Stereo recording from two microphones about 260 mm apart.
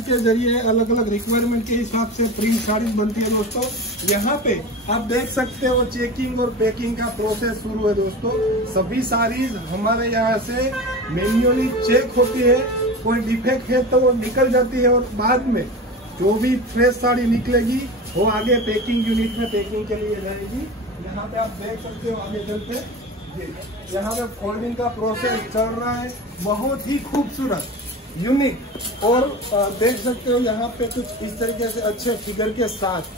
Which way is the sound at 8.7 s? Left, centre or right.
Right.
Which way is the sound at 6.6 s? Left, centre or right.
Right.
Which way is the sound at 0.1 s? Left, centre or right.
Left.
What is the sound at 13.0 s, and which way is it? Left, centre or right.
A man's voice, right.